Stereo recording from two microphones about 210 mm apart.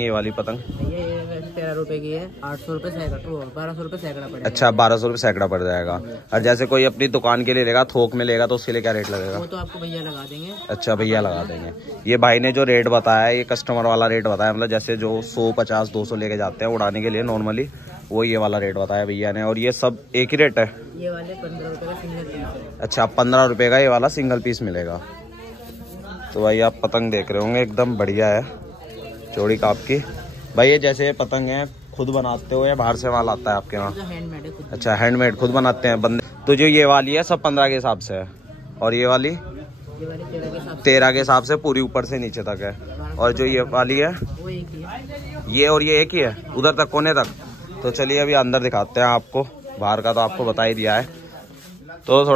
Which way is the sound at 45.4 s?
15° left (ahead or behind).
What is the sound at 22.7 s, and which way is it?
A man's voice, 15° left (ahead or behind).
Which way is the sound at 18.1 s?
15° left (ahead or behind).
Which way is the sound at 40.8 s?
15° left (ahead or behind).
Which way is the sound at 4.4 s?
15° left (ahead or behind).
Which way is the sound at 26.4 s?
15° left (ahead or behind).